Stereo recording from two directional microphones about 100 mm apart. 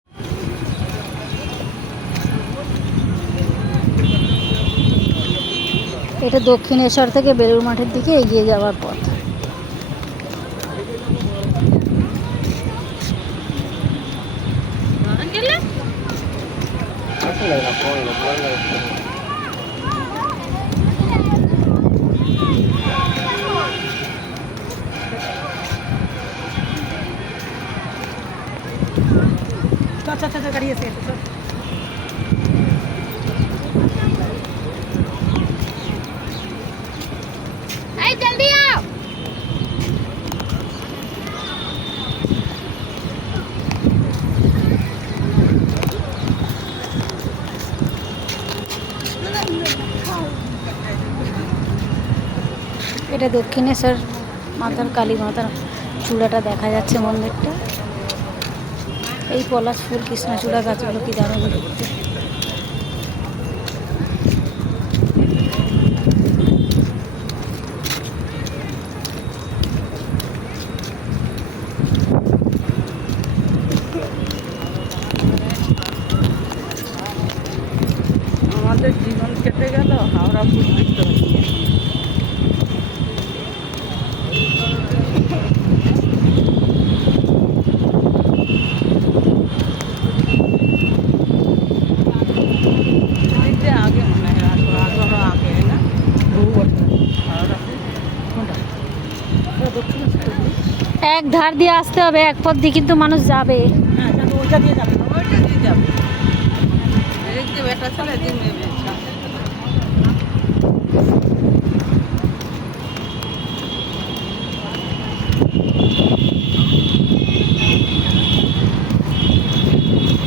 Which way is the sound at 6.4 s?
35° left (ahead or behind).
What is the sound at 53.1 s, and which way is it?
Speech, 10° left (ahead or behind).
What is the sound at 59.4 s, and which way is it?
Speech, 5° left (ahead or behind).